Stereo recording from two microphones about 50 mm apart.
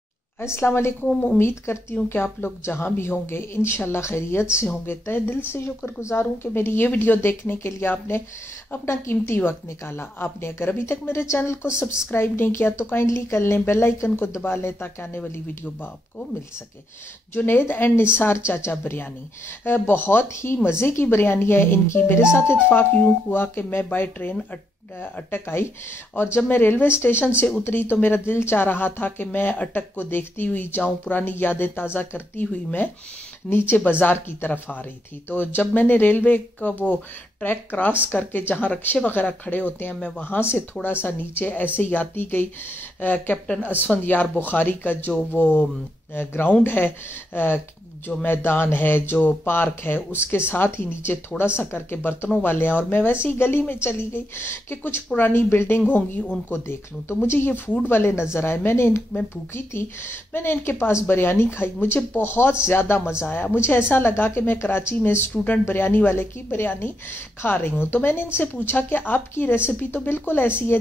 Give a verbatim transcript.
अस्सलाम वालेकुम। उम्मीद करती हूँ कि आप लोग जहाँ भी होंगे इंशाल्लाह खैरियत से होंगे। तहे दिल से शुक्रगुजार हूँ कि मेरी ये वीडियो देखने के लिए आपने अपना कीमती वक्त निकाला। आपने अगर अभी तक मेरे चैनल को सब्सक्राइब नहीं किया तो काइंडली कर लें, बेल आइकन को दबा लें ताकि आने वाली वीडियो आपको मिल सके। जुनैद एंड निसार चाचा बिरयानी बहुत ही मज़े की बिरयानी है इनकी। मेरे साथ इत्तेफाक यूँ हुआ कि मैं बाय ट्रेन अटक आई और जब मैं रेलवे स्टेशन से उतरी तो मेरा दिल चाह रहा था कि मैं अटक को देखती हुई जाऊं, पुरानी यादें ताज़ा करती हुई मैं नीचे बाज़ार की तरफ आ रही थी। तो जब मैंने रेलवे का वो ट्रैक क्रॉस करके जहाँ रक्शे वगैरह खड़े होते हैं, मैं वहाँ से थोड़ा सा नीचे ऐसे ही आती गई। कैप्टन असफंदयार बुखारी का जो वो ग्राउंड है, आ, जो मैदान है, जो पार्क है, उसके साथ ही नीचे थोड़ा सा करके बर्तनों वाले हैं और मैं वैसे ही गली में चली गई कि कुछ पुरानी बिल्डिंग होंगी उनको देख लूँ। तो मुझे ये फूड वाले नज़र आए। मैंने इन मैं भूखी थी, मैंने इनके पास बिरयानी खाई, मुझे बहुत ज़्यादा मज़ा आया। मुझे ऐसा लगा कि मैं कराची में स्टूडेंट बिरयानी वाले की बिरयानी खा रही हूँ। तो मैंने इनसे पूछा कि आपकी रेसिपी तो बिल्कुल ऐसी है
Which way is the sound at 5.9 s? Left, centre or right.
Left.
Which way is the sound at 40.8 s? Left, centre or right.
Left.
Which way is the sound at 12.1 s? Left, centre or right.
Left.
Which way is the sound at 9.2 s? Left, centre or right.
Left.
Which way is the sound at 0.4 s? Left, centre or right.
Left.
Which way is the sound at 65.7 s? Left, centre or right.
Left.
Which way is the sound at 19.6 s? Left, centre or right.
Left.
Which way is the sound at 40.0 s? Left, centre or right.
Left.